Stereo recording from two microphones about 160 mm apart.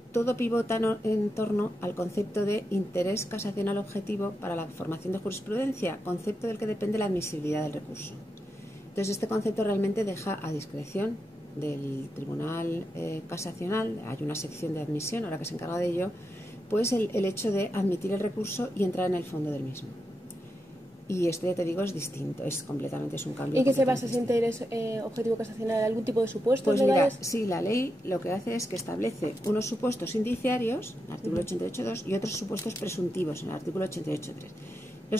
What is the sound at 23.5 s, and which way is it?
A woman's voice, 15° right (ahead or behind).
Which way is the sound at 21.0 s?
15° left (ahead or behind).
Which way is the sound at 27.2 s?
20° left (ahead or behind).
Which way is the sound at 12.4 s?
15° left (ahead or behind).